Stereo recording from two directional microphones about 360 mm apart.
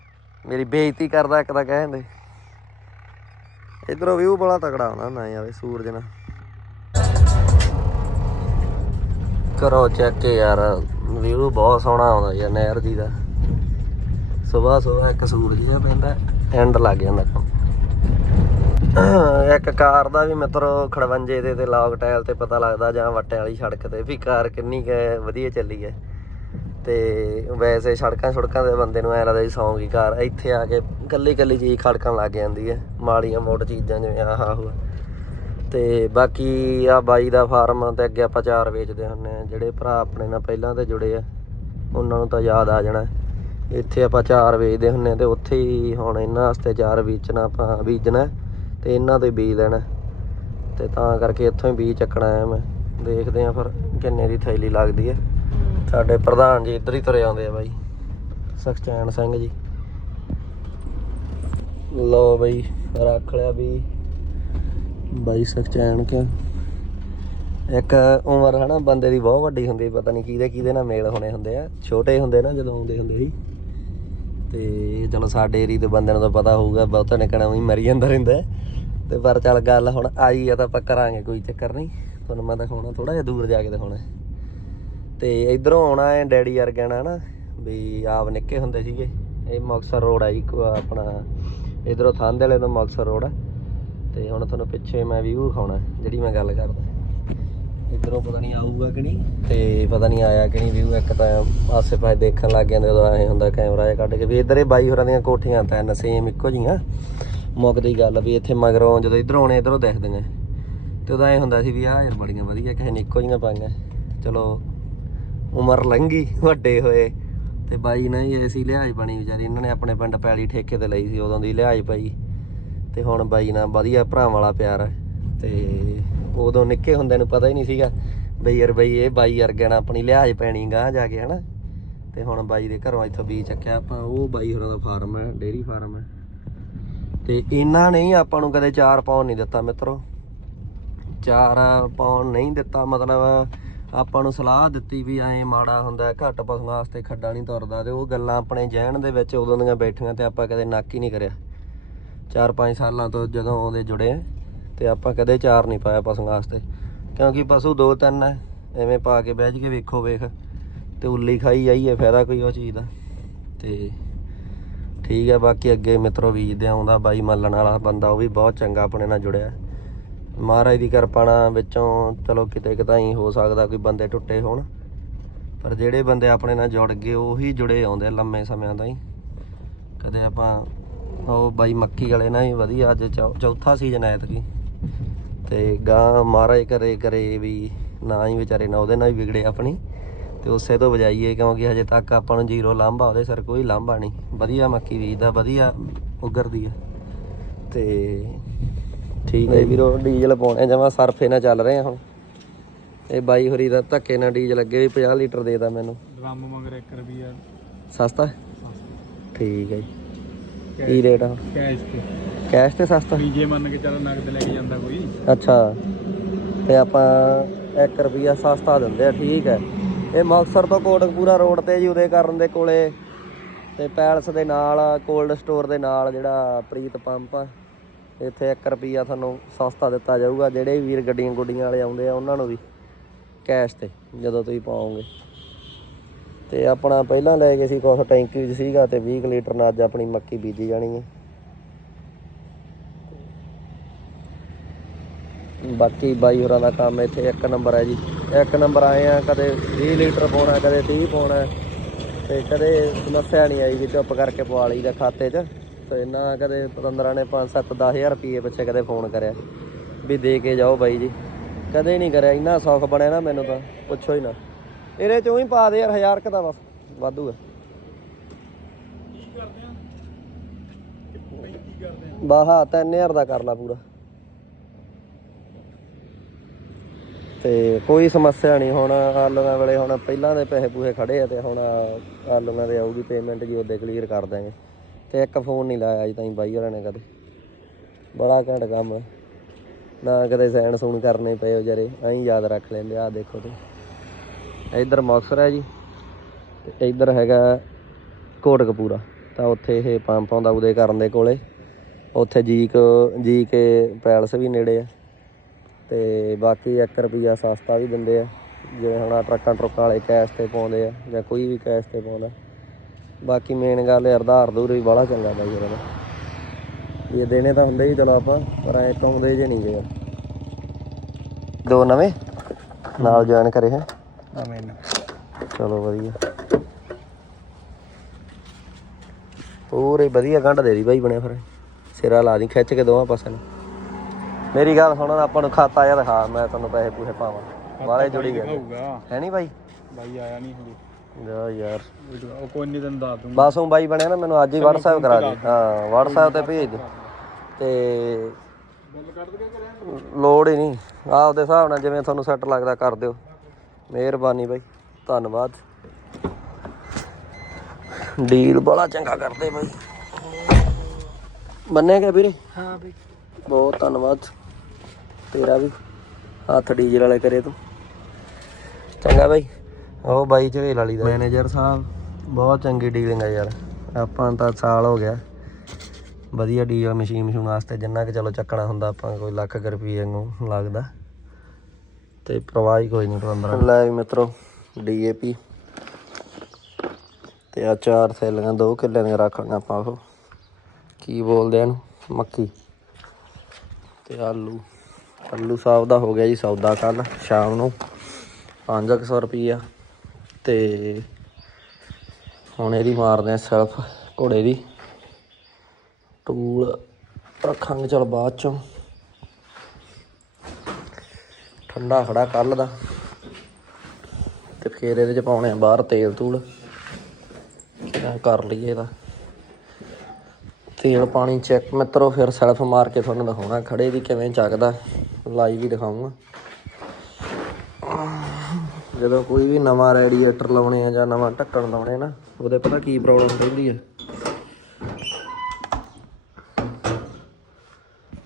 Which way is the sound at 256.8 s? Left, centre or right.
Centre.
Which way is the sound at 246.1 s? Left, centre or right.
Left.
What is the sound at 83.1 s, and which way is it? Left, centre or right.
Speech, centre.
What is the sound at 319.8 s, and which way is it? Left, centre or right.
Vehicle, centre.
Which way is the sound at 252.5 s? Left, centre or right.
Centre.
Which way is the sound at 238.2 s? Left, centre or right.
Centre.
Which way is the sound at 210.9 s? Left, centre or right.
Centre.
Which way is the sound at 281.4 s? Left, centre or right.
Left.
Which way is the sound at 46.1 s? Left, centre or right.
Centre.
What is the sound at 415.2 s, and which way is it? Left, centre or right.
Speech, centre.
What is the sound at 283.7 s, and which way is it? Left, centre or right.
A man's voice, centre.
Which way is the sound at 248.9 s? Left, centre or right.
Centre.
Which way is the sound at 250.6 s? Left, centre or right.
Centre.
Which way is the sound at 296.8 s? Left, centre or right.
Centre.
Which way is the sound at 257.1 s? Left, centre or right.
Centre.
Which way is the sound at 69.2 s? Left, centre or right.
Centre.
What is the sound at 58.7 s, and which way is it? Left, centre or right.
Speech, centre.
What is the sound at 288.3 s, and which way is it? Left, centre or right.
Speech, centre.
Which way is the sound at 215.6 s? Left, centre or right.
Left.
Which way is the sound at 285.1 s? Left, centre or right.
Centre.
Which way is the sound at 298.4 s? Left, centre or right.
Centre.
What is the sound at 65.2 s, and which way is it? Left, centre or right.
Speech, left.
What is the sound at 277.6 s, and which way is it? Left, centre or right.
A man's voice, centre.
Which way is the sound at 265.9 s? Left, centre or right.
Centre.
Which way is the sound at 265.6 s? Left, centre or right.
Left.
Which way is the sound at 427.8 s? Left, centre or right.
Centre.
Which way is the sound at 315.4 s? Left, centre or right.
Left.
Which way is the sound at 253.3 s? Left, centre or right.
Centre.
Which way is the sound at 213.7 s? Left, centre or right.
Left.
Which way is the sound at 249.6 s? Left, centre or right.
Left.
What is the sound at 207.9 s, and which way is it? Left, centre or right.
Speech, centre.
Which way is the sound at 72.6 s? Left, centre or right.
Left.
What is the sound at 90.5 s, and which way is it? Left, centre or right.
Speech, left.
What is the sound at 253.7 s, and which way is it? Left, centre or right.
A man's voice, centre.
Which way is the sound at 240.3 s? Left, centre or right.
Centre.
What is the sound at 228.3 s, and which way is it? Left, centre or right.
Speech, centre.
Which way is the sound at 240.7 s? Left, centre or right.
Centre.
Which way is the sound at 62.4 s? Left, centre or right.
Centre.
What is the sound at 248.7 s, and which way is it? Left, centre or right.
Speech, left.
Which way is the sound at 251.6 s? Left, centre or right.
Left.